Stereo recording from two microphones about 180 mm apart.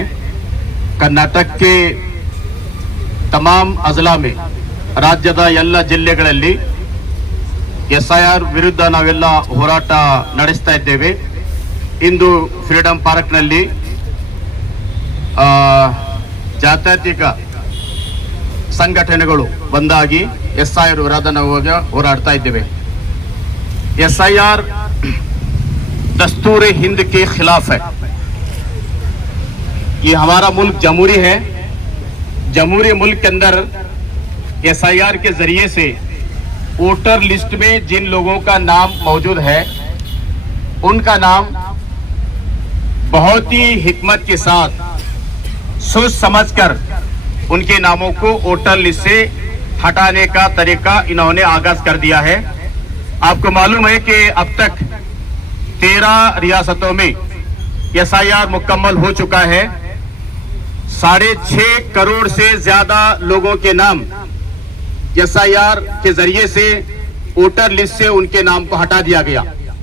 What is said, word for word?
कर्नाटक के तमाम अजला में राज्यದ ಎಲ್ಲ ಜಿಲ್ಲೆಗಳಲ್ಲಿ ಎಸ್ಐಆರ್ ವಿರುದ್ಧ ನಾವೆಲ್ಲ ಹೋರಾಟ ನಡೆಸ್ತಾ ಇದ್ದೇವೆ. ಇಂದು ಫ್ರೀಡಂ ಪಾರ್ಕ್ ನಲ್ಲಿ ಜಾತ್ಯತೀತ ಸಂಘಟನೆಗಳು ಬಂದಾಗಿ ಎಸ್ಐಆರ್ ವಿರುದ್ಧ ನಾವು ಹೋರಾಡ್ತಾ ಇದ್ದೇವೆ. ಎಸ್ಐಆರ್ दस्तूर हिंद के खिलाफ है. ये हमारा मुल्क जमहूरी है. जमहूरी मुल्क के अंदर एसआईआर के जरिए से वोटर लिस्ट में जिन लोगों का नाम मौजूद है उनका नाम बहुत ही हिकमत के साथ सोच समझकर उनके नामों को वोटर लिस्ट से हटाने का तरीका इन्होंने आगाज कर दिया है. आपको मालूम है कि अब तक तेरह रियासतों में एसआईआर मुकम्मल हो चुका है. साढ़े छह करोड़ से ज्यादा लोगों के नाम एसआईआर के जरिए से वोटर लिस्ट से उनके नाम को हटा दिया गया.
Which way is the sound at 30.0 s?
20° left (ahead or behind).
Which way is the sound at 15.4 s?
20° right (ahead or behind).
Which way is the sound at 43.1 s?
30° left (ahead or behind).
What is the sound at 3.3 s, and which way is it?
A man's voice, 15° right (ahead or behind).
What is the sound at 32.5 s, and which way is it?
Speech, 35° left (ahead or behind).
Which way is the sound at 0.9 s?
20° right (ahead or behind).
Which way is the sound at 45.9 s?
15° left (ahead or behind).